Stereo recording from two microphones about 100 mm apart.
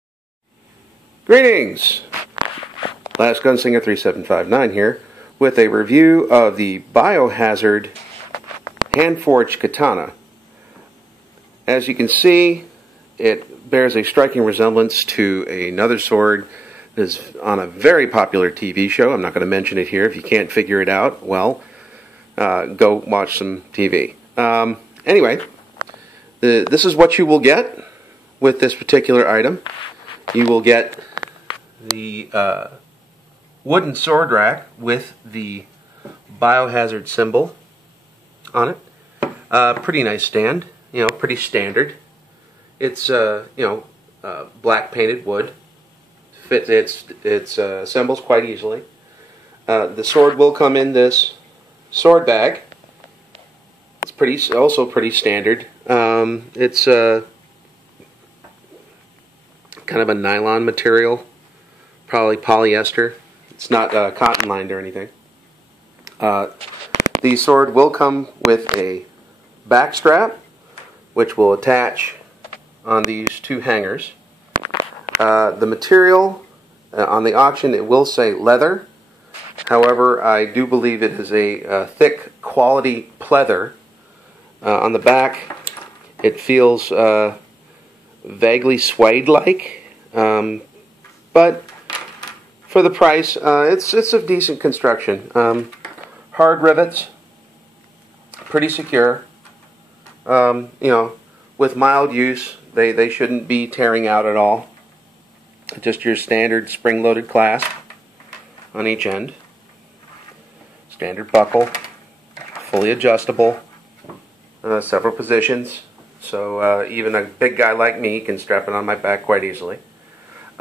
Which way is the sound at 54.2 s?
30° right (ahead or behind).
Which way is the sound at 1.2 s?
25° right (ahead or behind).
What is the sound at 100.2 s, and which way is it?
Speech, 15° right (ahead or behind).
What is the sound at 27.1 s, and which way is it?
Speech, 25° right (ahead or behind).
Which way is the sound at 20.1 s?
15° right (ahead or behind).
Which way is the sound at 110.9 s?
15° right (ahead or behind).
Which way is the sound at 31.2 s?
50° right (ahead or behind).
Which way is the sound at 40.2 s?
25° right (ahead or behind).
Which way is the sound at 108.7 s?
10° right (ahead or behind).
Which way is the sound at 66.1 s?
35° right (ahead or behind).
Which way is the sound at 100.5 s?
10° right (ahead or behind).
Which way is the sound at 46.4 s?
25° right (ahead or behind).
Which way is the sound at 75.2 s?
25° right (ahead or behind).